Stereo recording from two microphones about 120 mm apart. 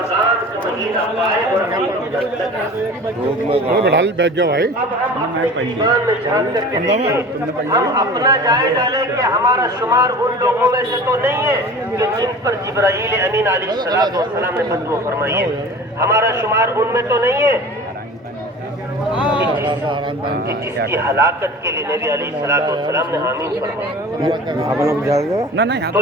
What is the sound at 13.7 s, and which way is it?
Speech, 35° right (ahead or behind).